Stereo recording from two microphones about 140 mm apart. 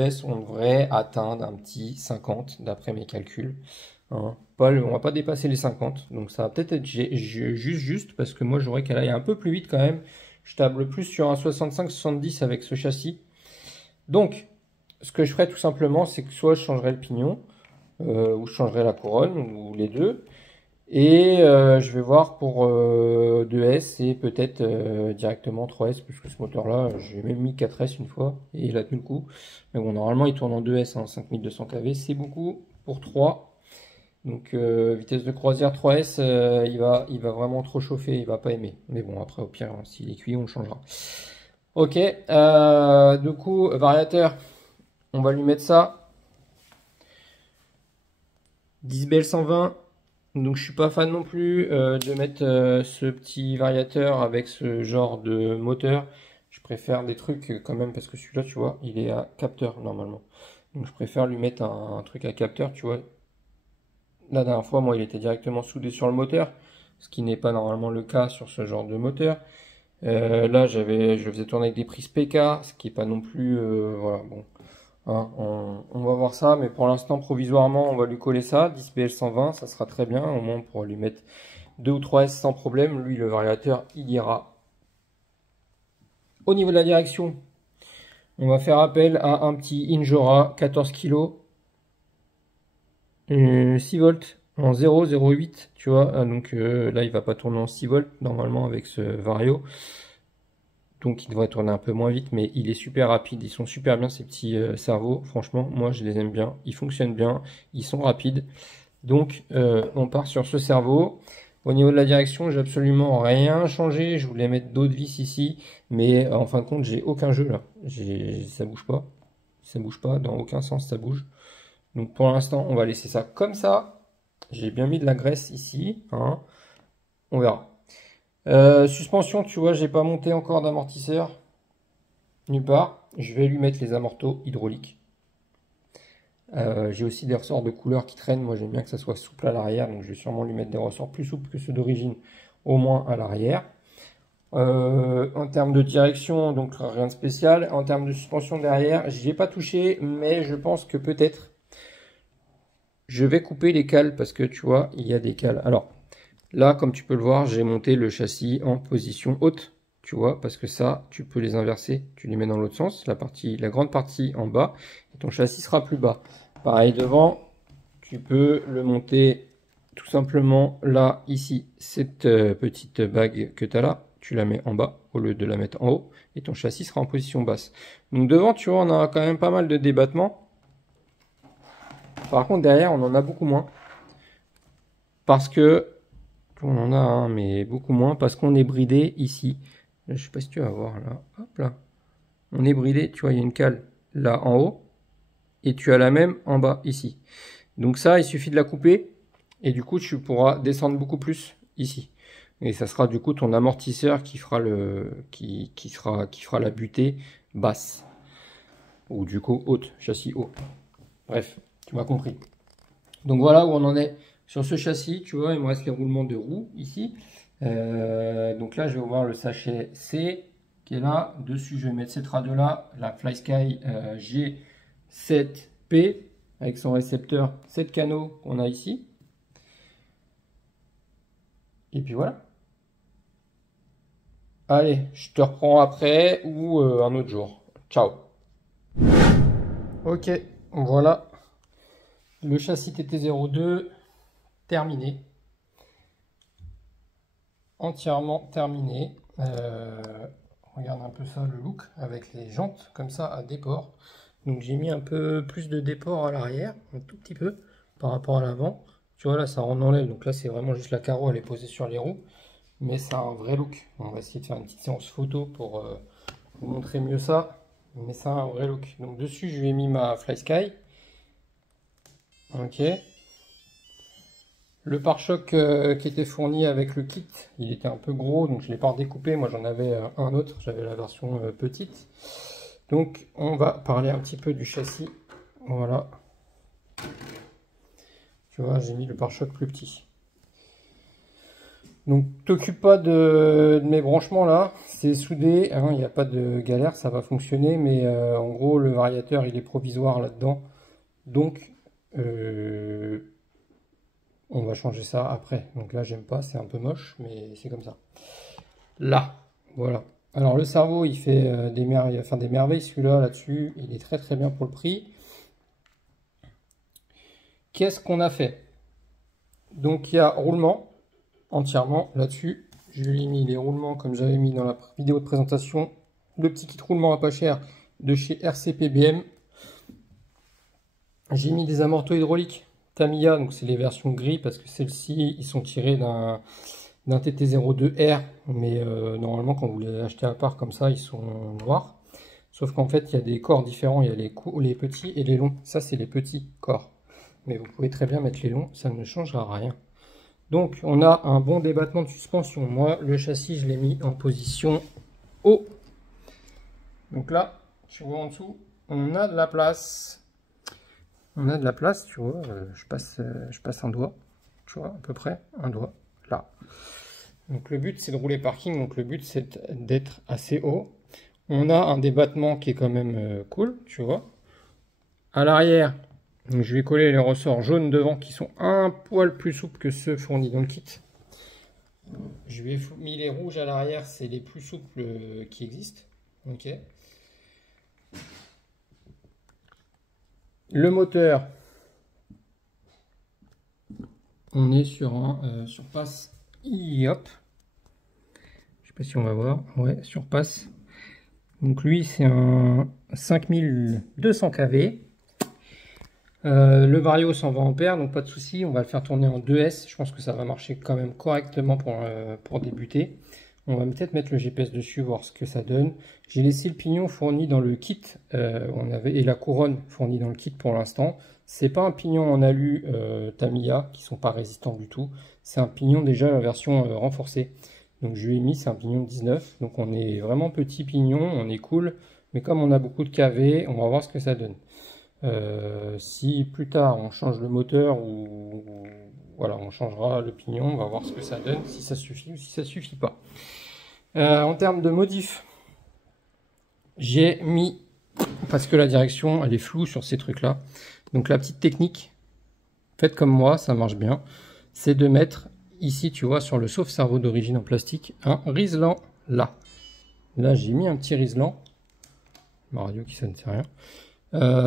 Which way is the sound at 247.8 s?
5° left (ahead or behind).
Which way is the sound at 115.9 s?
25° right (ahead or behind).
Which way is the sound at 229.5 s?
15° right (ahead or behind).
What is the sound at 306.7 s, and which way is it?
Speech, 5° right (ahead or behind).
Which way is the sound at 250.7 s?
25° left (ahead or behind).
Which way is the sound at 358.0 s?
40° left (ahead or behind).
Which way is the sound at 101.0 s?
10° right (ahead or behind).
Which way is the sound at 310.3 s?
25° right (ahead or behind).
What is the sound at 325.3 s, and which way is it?
Speech, 20° right (ahead or behind).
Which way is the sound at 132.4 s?
10° right (ahead or behind).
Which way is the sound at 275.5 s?
30° right (ahead or behind).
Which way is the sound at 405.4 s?
Centre (ahead or behind).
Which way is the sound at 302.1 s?
20° right (ahead or behind).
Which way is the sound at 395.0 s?
40° left (ahead or behind).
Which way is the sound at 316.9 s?
15° right (ahead or behind).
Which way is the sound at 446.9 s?
10° right (ahead or behind).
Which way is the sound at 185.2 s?
5° right (ahead or behind).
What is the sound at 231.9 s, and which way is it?
Speech, 15° right (ahead or behind).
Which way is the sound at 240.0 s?
Centre (ahead or behind).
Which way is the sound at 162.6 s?
5° right (ahead or behind).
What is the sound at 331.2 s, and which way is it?
Speech, 20° right (ahead or behind).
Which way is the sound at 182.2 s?
20° right (ahead or behind).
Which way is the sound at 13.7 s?
10° right (ahead or behind).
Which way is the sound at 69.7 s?
15° right (ahead or behind).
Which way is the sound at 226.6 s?
25° right (ahead or behind).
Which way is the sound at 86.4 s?
20° right (ahead or behind).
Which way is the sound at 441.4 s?
10° right (ahead or behind).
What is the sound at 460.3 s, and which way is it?
Speech, 15° right (ahead or behind).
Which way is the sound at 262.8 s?
25° right (ahead or behind).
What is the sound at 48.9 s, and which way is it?
Speech, 5° right (ahead or behind).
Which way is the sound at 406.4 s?
10° left (ahead or behind).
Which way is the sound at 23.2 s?
15° right (ahead or behind).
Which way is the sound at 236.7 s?
5° left (ahead or behind).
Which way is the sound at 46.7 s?
15° left (ahead or behind).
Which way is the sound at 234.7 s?
15° right (ahead or behind).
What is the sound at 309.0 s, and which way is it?
Speech, 10° right (ahead or behind).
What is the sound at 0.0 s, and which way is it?
Speech, centre (ahead or behind).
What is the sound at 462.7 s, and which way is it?
Speech, 10° right (ahead or behind).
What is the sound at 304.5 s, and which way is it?
Speech, 15° right (ahead or behind).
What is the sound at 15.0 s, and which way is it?
Speech, 10° right (ahead or behind).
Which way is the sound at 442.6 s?
Centre (ahead or behind).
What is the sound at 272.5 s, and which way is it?
Speech, 10° right (ahead or behind).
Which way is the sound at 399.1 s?
Centre (ahead or behind).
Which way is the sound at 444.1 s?
20° right (ahead or behind).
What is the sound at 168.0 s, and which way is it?
Speech, 15° right (ahead or behind).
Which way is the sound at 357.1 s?
25° left (ahead or behind).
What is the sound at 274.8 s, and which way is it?
Speech, 10° right (ahead or behind).